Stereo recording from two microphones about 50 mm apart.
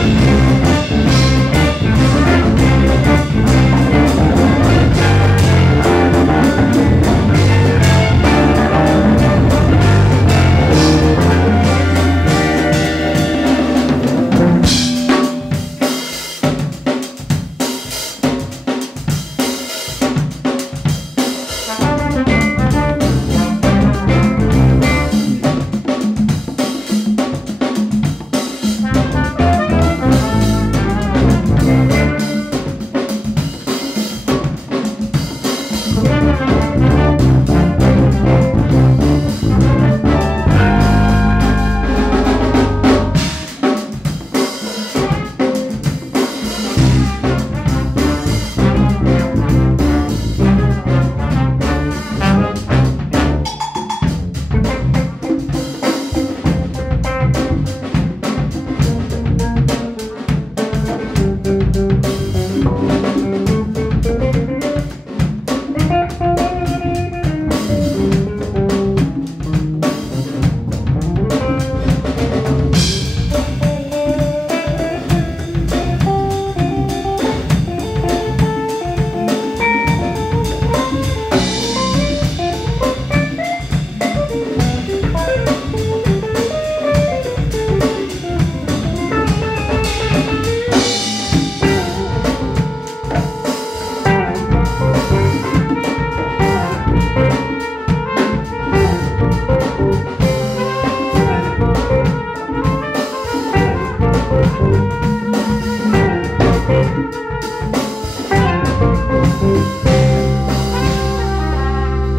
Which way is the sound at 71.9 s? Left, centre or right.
Centre.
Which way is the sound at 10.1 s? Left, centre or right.
Centre.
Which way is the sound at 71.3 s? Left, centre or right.
Centre.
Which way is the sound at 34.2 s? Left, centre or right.
Centre.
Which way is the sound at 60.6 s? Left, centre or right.
Centre.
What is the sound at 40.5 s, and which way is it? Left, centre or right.
Music, centre.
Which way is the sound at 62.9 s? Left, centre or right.
Centre.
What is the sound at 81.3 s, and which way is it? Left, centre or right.
Music, centre.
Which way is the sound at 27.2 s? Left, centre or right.
Centre.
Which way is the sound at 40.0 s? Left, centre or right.
Centre.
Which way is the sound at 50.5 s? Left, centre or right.
Centre.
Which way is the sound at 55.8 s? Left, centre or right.
Centre.